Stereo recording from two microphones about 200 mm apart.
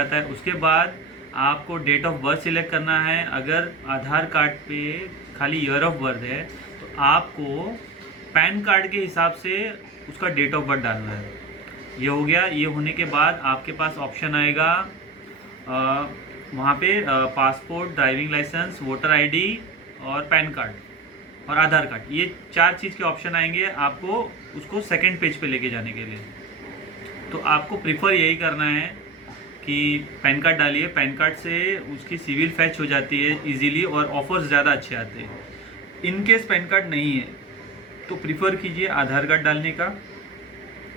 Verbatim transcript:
जाता है। उसके बाद आपको डेट ऑफ बर्थ सिलेक्ट करना है। अगर आधार कार्ड पे खाली ईयर ऑफ बर्थ है तो आपको पैन कार्ड के हिसाब से उसका डेट ऑफ बर्थ डालना है। ये हो गया। ये होने के बाद आपके पास ऑप्शन आएगा आ, वहाँ पे passport, driving licence, voter ID और पैन कार्ड और आधार कार्ड, ये चार चीज़ के ऑप्शन आएंगे आपको उसको सेकंड पेज पे लेके जाने के लिए। तो आपको प्रीफर यही करना है कि पैन कार्ड डालिए। पैन कार्ड से उसकी सिविल फैच हो जाती है इजीली और ऑफर्स ज़्यादा अच्छे आते हैं। इनकेस पैन कार्ड नहीं है तो प्रीफर कीजिए आधार कार्ड डालने का।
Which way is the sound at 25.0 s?
30° left (ahead or behind).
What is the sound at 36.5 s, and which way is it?
A man's voice, 30° left (ahead or behind).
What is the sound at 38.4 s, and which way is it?
A man's voice, 30° left (ahead or behind).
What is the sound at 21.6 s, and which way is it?
A man's voice, 30° left (ahead or behind).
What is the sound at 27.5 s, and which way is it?
Speech, 30° left (ahead or behind).